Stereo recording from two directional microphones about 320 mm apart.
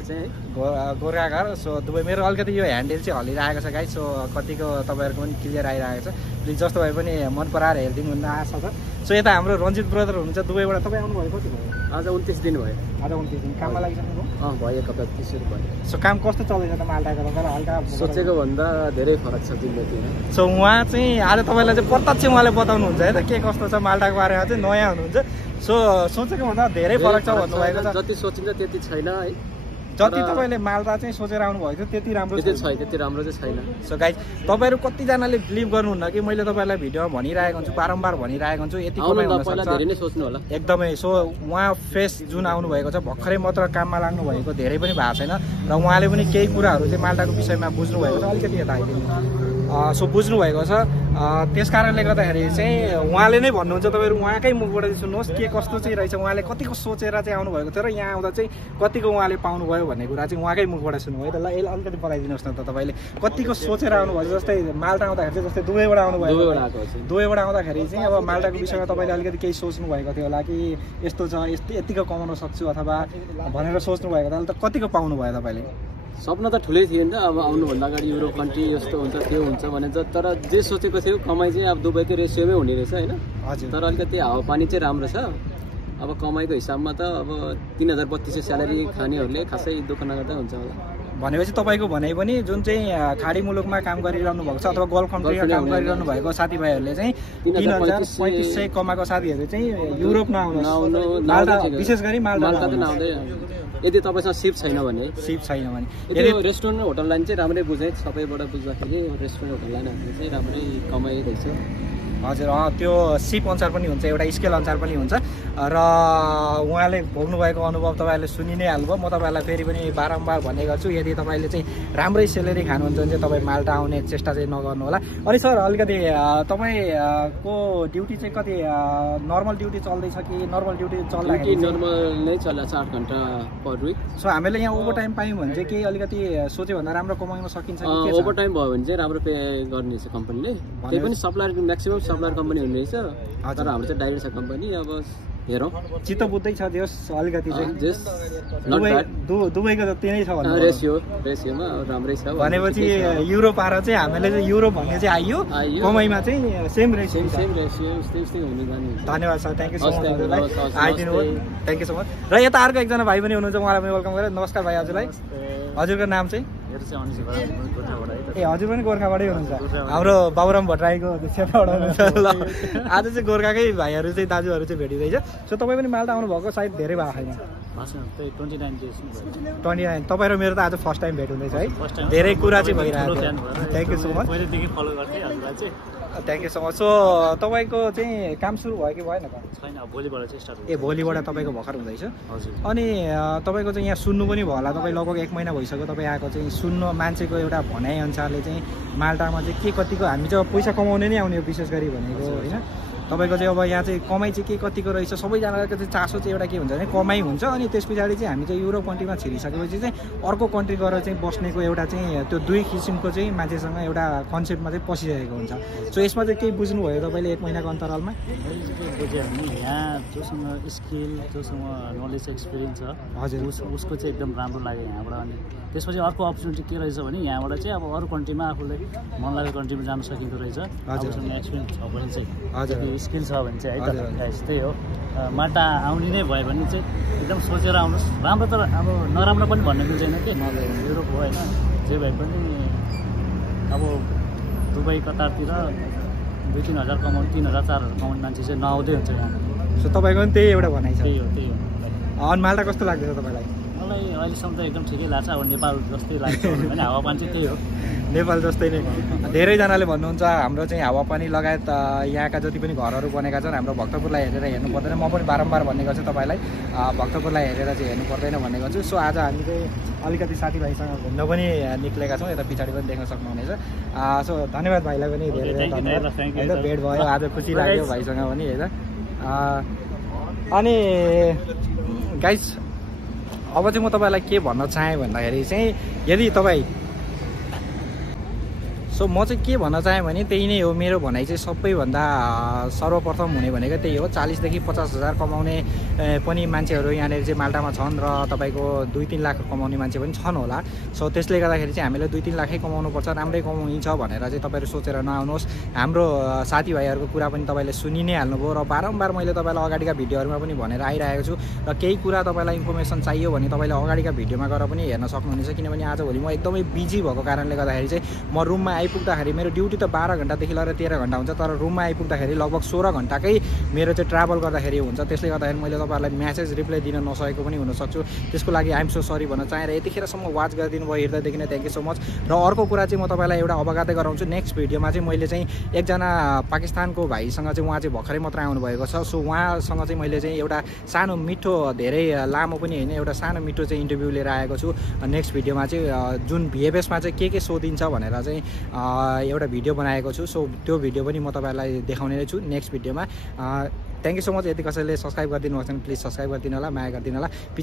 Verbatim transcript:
गोर्खा घर। सो दुवै मेरो अलिकति यो ह्यान्डल चाहिँ हलिरहेको छ गाइस। सो कतिको तपाईँहरूको पनि क्लियर आइरहेको छ, प्लिज जस्तो भए पनि मन पराएर हेरिदिनु हुन आशा छ। सो यता हाम्रो रञ्जित ब्रदर हुनुहुन्छ दुबईबाट। तपाईँ आउनुभयो कति भयो? आज उन्तिस दिन भयो। आज उन्तिस दिन काममा लागिसक्नुभयो? अँ भयो, एक हप्ता तिसहरू भयो। सो काम कस्तो चल्दैछ त मालटाको? तपाईँलाई हल्का सोचेको भन्दा धेरै फरक छ जिन्दगीमा। सो उहाँ चाहिँ आज तपाईँलाई चाहिँ प्रत्यक्ष उहाँले बताउनुहुन्छ है त के कस्तो छ मालटाको बारेमा, चाहिँ नयाँ हुनुहुन्छ। सो सोचेको भन्दा धेरै फरक छ भन्नुभएको छ। जति सोचिन्छ त्यति छैन है, जति तपाईँले मालदा चाहिँ सोचेर आउनुभएको थियो त्यति राम्रो छैन, त्यति राम्रो चाहिँ छैन। सो गाइस तपाईँहरू कतिजनाले बिलिभ गर्नुहुन्न कि मैले तपाईँलाई भिडियोमा भनिरहेको हुन्छु, बारम्बार भनिरहेको हुन्छु, यति कमाइ हुन सक्छ धेरै नै सोच्नु होला एकदमै। सो उहाँ फेस जुन आउनुभएको छ भर्खरै मात्र काममा लाग्नु भएको धेरै पनि भएको छैन र उहाँले पनि केही कुराहरू चाहिँ मालदाको विषयमा बुझ्नुभएको छ, अलिकति यता आइदिनु। सो बुझ्नुभएको छ, त्यस कारणले गर्दाखेरि चाहिँ उहाँले नै भन्नुहुन्छ, तपाईँहरू उहाँकै मुखबाट सुन्नुहोस् के कस्तो चाहिँ रहेछ, उहाँले कतिको सोचेर चाहिँ आउनुभएको थियो र यहाँ आउँदा चाहिँ कतिको उहाँले पाउनुभयो भन्ने कुरा चाहिँ उहाँकै मुखबाट सुन्नुभयो। त ल यसलाई अलिकति बताइदिनुहोस् न त तपाईँले कतिको सोचेर आउनुभयो? जस्तै माल्टा आउँदाखेरि चाहिँ जस्तै दुबईबाट आउनुभयो, दुबईबाट आउँदाखेरि चाहिँ अब माल्टाको विषयमा तपाईँले अलिकति केही सोच्नु भएको थियो होला कि यस्तो छ यस्तो यतिको कमाउन सक्छु अथवा भनेर सोच्नु भएको थियो, त कतिको पाउनुभयो तपाईँले? सपना त ठुलै थियो नि त, अब आउनुभन्दा अगाडि युरोप कन्ट्री यस्तो हुन्छ त्यो हुन्छ भने तर जे सोचेको थियो कमाइ चाहिँ अब दुबईकै रेसियोमै हुने रहेछ होइन। हजुर, तर अलिकति हावापानी चाहिँ राम्रो छ। अब कमाइको हिसाबमा त अब तिन हजार बत्तिस सय स्यालेरी खानेहरूले खासै दुःख नगर्दा हुन्छ होला। भनेपछि तपाईँको भनाइ पनि जुन चाहिँ खाडी मुलुकमा काम गरिरहनु भएको छ अथवा गल्फ कन्ट्रीमा काम गरिरहनु भएको साथीभाइहरूले चाहिँ तिन हजार पैँतिस सय कमाएको साथीहरू चाहिँ युरोप नआउनु, विशेष गरी माल्टा नआउँदै यदि तपाईँसँग सिप छैन भने सिप छैन भने यदि रेस्टुरेन्ट होटल लाइन चाहिँ राम्रै बुझेँ, सबैबाट बुझ्दाखेरि रेस्टुरेन्ट होटल लाइनहरूले चाहिँ राम्रै कमाइरहेछ। हजुर, अँ त्यो सिप अनुसार पनि हुन्छ, एउटा स्केल अनुसार पनि हुन्छ र उहाँले भोग्नुभएको अनुभव तपाईँहरूले सुनि नै हाल्नुभयो। म तपाईँहरूलाई फेरि पनि बारम्बार भन्ने गर्छु, यदि तपाईँले चाहिँ राम्रै सेलेरी खानुहुन्छ भने चाहिँ तपाईँ माल्टा आउने चेष्टा चाहिँ नगर्नु होला। अनि सर अलिकति तपाईँको ड्युटी चाहिँ कति नर्मल ड्युटी चल्दैछ कि नर्मल ड्युटी चल्दाखेरि नर्मल नै चल्दैछ आठ घन्टा पर विक। सो हामीले यहाँ ओभर टाइम पायौँ भने चाहिँ केही अलिकति सोच्यो भन्दा राम्रो कमाउन सकिन्छ कि? ओभर टाइम भयो भने चाहिँ राम्रो पे गर्नेछ कम्पनीले, त्यही पनि सप्लायर म्याक्सिमम सप्लायर कम्पनी हुने रहेछ, तर हाम्रो चाहिँ डाइरेक्ट छ कम्पनी। अब हेरौँ चित्त बुझ्दै छ जस अलिकति चाहिँ दुबईको त त्यही छ भन्नु रेसियो रेसियोमा राम्रै छ भनेपछि युरोप आएर चाहिँ हामीले चाहिँ युरोप भन्ने चाहिँ आइयो कमाइमा चाहिँ सेम रेसियो सेम रेसियो उस्तै उस्तै हुने जाने। धन्यवाद sir, thank you so much आइदिनु भयो, थ्याङ्क यू सो मच। र यता अर्को एकजना भाइ पनि हुनुहुन्छ, उहाँलाई पनि वेलकम गरेँ। नमस्कार भाइ, हजुरलाई हजुरको नाम चाहिँ? ए हजुर पनि गोर्खाबाटै हुनुहुन्छ, हाम्रो बाबुराम भट्टराईको क्षेत्रबाट हुनुहुन्छ। ल आज चाहिँ गोर्खाकै भाइहरू चाहिँ दाजुहरू चाहिँ भेटिँदैछ। सो तपाईँ पनि माल्टा आउनुभएको सायद धेरै भएको छैन? ट्वेन्टी नाइन ट्वेन्टी नाइन तपाईँ र मेरो त आज फर्स्ट टाइम भेट हुँदैछ है, धेरै कुरा चाहिँ भइरहेको छ। Thank you so much, thank you so much. सो तपाईँको चाहिँ काम सुरु भयो कि भएन? छैन भोलिबाट चाहिँ स्टार्ट हुन्छ ए भोलिबाट तपाईको भर्खर हुँदैछ हजुर अनि तपाईको चाहिँ यहाँ सुन्नु पनि भयो होला तपाई लगभग एक महिना भइसक्यो तपाई आएको चाहिँ सुन्न मान्छेको एउटा भनाइ अनुसारले चाहिँ माल्टामा चाहिँ के कतिको हामी चाहिँ पैसा कमाउने नै आउने विशेष गरी भनेको हैन तपाईको चाहिँ अब यहाँ चाहिँ कमाई चाहिँ के कतिको रहेछ सबैजनाको चाहिँ चासो चाहिँ एउटा के हुन्छ भने कमाई हुन्छ अनि त्यसपछि चाहिँ हामी चाहिँ युरोप कन्ट्रीमा छिरिसकेपछि चाहिँ अर्को कन्ट्री गएर चाहिँ बस्नेको एउटा चाहिँ त्यो दुई किसिमको चाहिँ मान्छेसँग एउटा कन्सेप्टमा चाहिँ पसिरहेको हुन्छ सो यसमा चाहिँ केही बुझ्नुभयो तपाईँले एक महिनाको अन्तरालमा बुझ्यो भने यहाँ जोसँग स्किल जोसँग नलेज एक्सपिरियन्स छ हजुर उसको चाहिँ एकदम राम्रो लाग्यो यहाँबाट अनि त्यसपछि अर्को अपर्च्युनिटी के रहेछ भने यहाँबाट चाहिँ अब अरू कन्ट्रीमा आफूले मन लागेको कन्ट्रीमा जान सकिँदो रहेछ हजुरसँग एक्सपिरियन्स छ भने चाहिँ हजुर स्किल छ भने चाहिँ है त त्यस्तै हो माटा आउने नै भयो भने चाहिँ एकदम सोचेर आउनुहोस् राम्रो त अब नराम्रो पनि भन्नु मिल्दैन कि युरोप हो होइन जे भए पनि अब दुबई कतारतिर दुई तिन हजार कमाउनु तिन हजार चार हजार कमाउने मान्छे चाहिँ नआउँदै हुन्छ यहाँ सो तपाईँको पनि त्यही एउटा भनाइ छ त्यही हो त्यही हो अनि माल्टा कस्तो लाग्दैछ तपाईँलाई मलाई अहिलेसम्म त एकदम ठिकै लाग्छ अब नेपाल जस्तै लाग्छ होइन हावापानी चाहिँ त्यही हो नेपाल जस्तै नै धेरैजनाले भन्नुहुन्छ हाम्रो चाहिँ हावापानी लगायत यहाँका जति पनि घरहरू बनेका छन् हाम्रो भक्तपुरलाई हेरेर हेर्नु पर्दैन म पनि बारम्बार भन्ने गर्छु तपाईँलाई भक्तपुरलाई हेरेर चाहिँ हेर्नु पर्दैन भन्ने गर्छु सो आज हामी चाहिँ अलिकति साथीभाइसँग घुम्न पनि निक्लेका छौँ यता पछाडि पनि देख्न सक्नुहुनेछ सो धन्यवाद भाइलाई पनि धेरै धेरै धन्यवाद भेट भयो आज खुसी लाग्यो भाइसँग पनि होइन अनि गाइस अब चाहिँ म तपाईँलाई के भन्न चाहेँ भन्दाखेरि चाहिँ यदि तपाईँ सो म चाहिँ के भन्न चाहेँ भने त्यही नै हो मेरो भनाइ चाहिँ सबैभन्दा सर्वप्रथम हुने भनेको त्यही हो चालिसदेखि पचास हजार कमाउने पनि मान्छेहरू यहाँनिर चाहिँ माल्टामा छन् र तपाईँको दुई तिन लाख कमाउने मान्छे पनि छन् होला सो त्यसले गर्दाखेरि चाहिँ हामीले दुई तिन लाखै कमाउनुपर्छ राम्रै कमाइन्छ भनेर चाहिँ तपाईँहरू सोचेर नआउनुहोस् हाम्रो साथीभाइहरूको कुरा पनि तपाईँले सुनि नै हाल्नुभयो र बारम्बार मैले तपाईँलाई अगाडिका भिडियोहरूमा पनि भनेर आइरहेको छु र केही कुरा तपाईँलाई इन्फर्मेसन चाहियो भने तपाईँले अगाडिका भिडियोमा गएर पनि हेर्न सक्नुहुनेछ किनभने आजभोलि म एकदमै बिजी भएको कारणले गर्दाखेरि चाहिँ म रुममा आइपुग्दाखेरि मेरो ड्युटी त बाह्र घन्टादेखि लिएर तेह्र घन्टा हुन्छ तर रुममा आइपुग्दाखेरि लगभग सोह्र घन्टाकै मेरो चाहिँ ट्राभल गर्दाखेरि हुन्छ त्यसले गर्दाखेरि मैले तपाईँहरूलाई म्यासेज रिप्लाई दिन नसकेको पनि हुनसक्छु त्यसको लागि आइएम सो सरी भन्न चाहेर यतिखेरसम्म वाच गरिदिनु भयो हृदयदेखि नै थ्याङ्क यू सो मच र अर्को कुरा चाहिँ म तपाईँलाई एउटा अवगत गराउँछु नेक्स्ट भिडियोमा चाहिँ मैले चाहिँ एकजना पाकिस्तानको भाइसँग चाहिँ उहाँ चाहिँ भर्खरै मात्र आउनुभएको छ सो उहाँसँग चाहिँ मैले चाहिँ एउटा सानो मिठो धेरै लामो पनि होइन एउटा सानो मिठो चाहिँ इन्टरभ्यू लिएर आएको छु नेक्स्ट भिडियोमा चाहिँ जुन भिएफएसमा चाहिँ के के सोधिन्छ भनेर चाहिँ एउटा भिडियो बनाएको छु सो त्यो भिडियो पनि म तपाईँलाई देखाउने छु नेक्स्ट भिडियोमा थ्याङ्क यू सो मच यदि कसैले सब्सक्राइब गरिदिनु भएको छ भने प्लिज सब्सक्राइब गरिदिनु होला माया गरिदिनु होला।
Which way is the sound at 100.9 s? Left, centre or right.
Centre.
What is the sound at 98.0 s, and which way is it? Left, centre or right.
Speech, centre.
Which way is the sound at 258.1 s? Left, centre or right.
Centre.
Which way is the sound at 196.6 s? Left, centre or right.
Centre.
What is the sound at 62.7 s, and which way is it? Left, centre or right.
Speech, centre.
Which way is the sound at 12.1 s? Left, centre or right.
Centre.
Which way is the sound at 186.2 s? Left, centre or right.
Centre.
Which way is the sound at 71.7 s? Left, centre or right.
Centre.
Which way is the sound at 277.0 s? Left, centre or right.
Centre.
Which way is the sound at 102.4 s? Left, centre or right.
Centre.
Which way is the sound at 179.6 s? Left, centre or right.
Centre.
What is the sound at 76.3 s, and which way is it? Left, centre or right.
Speech, centre.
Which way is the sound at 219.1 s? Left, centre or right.
Centre.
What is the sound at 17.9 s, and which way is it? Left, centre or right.
Speech, centre.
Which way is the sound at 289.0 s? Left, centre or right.
Centre.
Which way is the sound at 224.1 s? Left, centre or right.
Centre.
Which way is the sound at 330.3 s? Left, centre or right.
Centre.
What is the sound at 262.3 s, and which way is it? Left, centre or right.
Speech, centre.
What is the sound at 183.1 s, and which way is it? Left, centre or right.
Speech, centre.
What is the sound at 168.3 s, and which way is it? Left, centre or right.
Speech, centre.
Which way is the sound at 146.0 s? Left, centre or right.
Centre.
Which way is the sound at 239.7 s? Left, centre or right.
Right.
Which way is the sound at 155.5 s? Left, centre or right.
Centre.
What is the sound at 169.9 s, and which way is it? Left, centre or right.
Speech, centre.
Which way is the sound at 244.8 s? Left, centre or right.
Centre.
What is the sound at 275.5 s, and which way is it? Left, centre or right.
Speech, centre.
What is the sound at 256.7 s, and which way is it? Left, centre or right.
Speech, centre.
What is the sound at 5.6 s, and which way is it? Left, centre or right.
Speech, centre.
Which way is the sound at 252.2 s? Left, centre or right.
Centre.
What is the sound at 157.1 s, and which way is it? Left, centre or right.
Speech, centre.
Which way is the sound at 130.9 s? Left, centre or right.
Centre.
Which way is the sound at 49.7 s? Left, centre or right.
Centre.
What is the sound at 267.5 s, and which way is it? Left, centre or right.
Speech, right.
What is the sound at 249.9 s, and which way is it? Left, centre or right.
Speech, centre.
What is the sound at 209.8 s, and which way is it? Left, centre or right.
Speech, centre.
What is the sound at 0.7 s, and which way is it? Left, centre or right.
Speech, centre.